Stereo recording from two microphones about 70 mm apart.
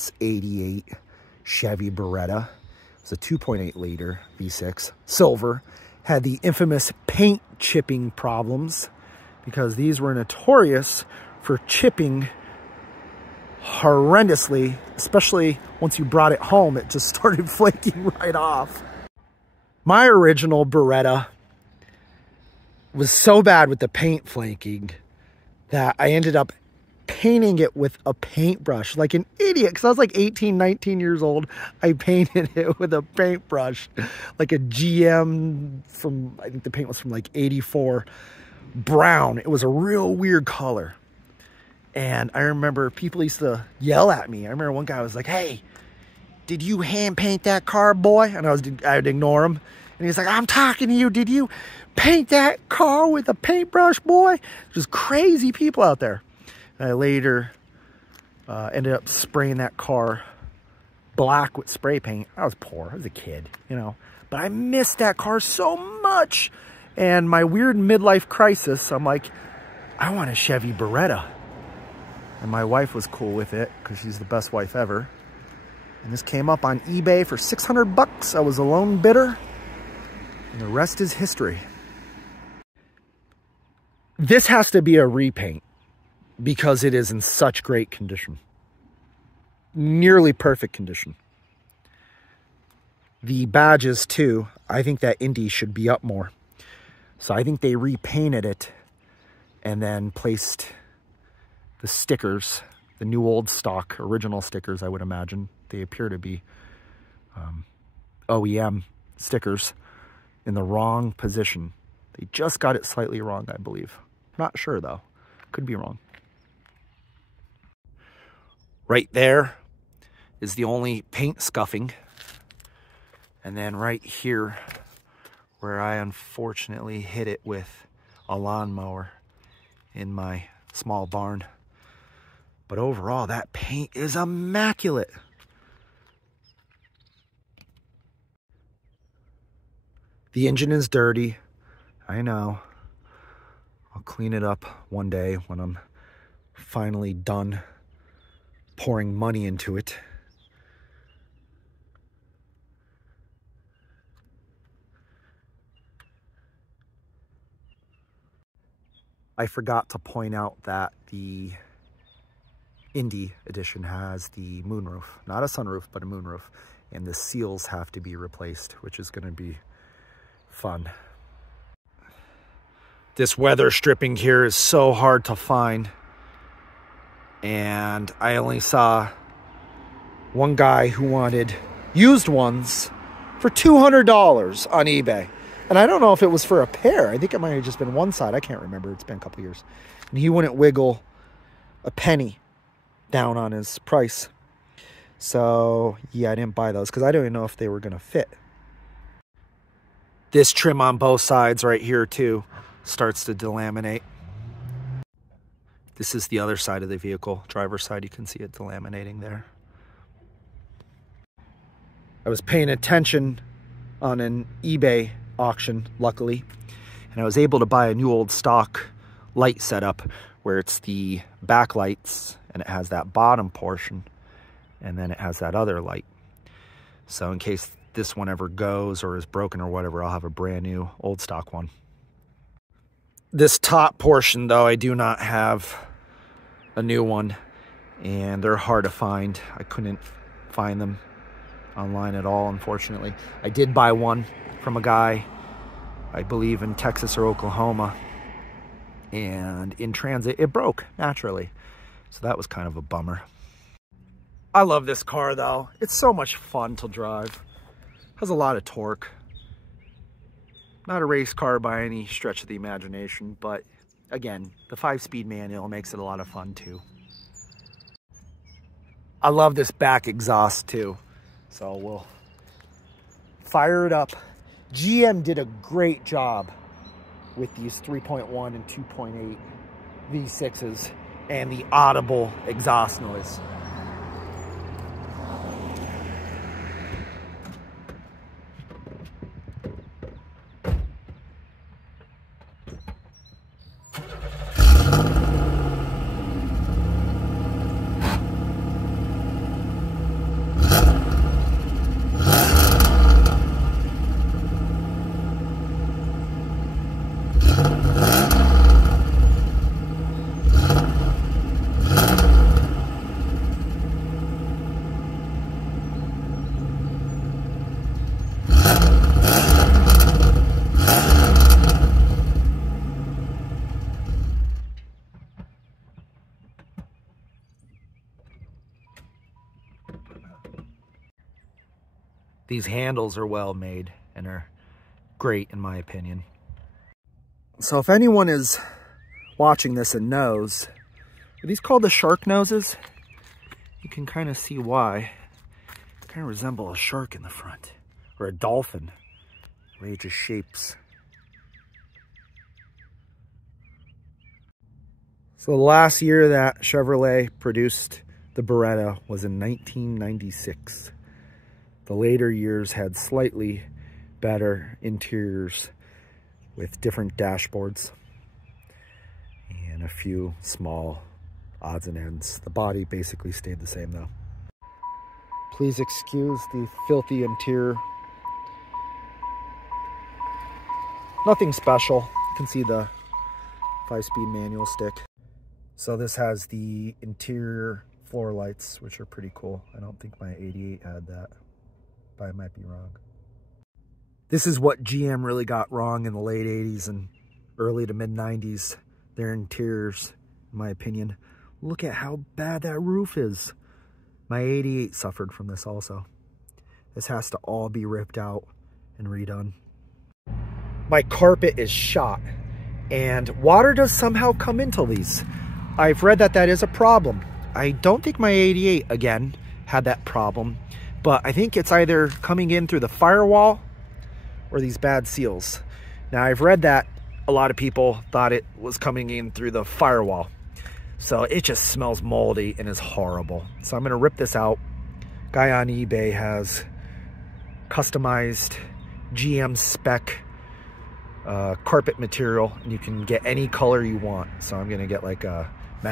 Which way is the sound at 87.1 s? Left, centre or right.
Centre.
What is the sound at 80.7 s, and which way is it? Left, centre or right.
Speech, left.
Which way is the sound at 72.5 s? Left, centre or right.
Left.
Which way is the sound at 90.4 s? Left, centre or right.
Left.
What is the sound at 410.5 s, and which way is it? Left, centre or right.
Speech, left.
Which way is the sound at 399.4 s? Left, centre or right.
Left.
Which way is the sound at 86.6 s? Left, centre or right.
Centre.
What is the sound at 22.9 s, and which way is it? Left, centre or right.
Speech, left.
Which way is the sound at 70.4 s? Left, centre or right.
Left.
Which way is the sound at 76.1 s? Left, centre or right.
Left.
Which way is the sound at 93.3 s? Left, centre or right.
Left.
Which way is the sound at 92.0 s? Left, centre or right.
Left.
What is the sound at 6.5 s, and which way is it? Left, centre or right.
Speech, left.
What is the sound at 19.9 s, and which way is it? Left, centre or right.
Speech, centre.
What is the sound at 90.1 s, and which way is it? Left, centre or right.
Speech, left.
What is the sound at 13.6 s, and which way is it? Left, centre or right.
Speech, left.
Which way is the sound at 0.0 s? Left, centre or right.
Left.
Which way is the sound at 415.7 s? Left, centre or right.
Centre.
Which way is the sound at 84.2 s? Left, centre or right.
Centre.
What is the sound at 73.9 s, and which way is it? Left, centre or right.
Speech, left.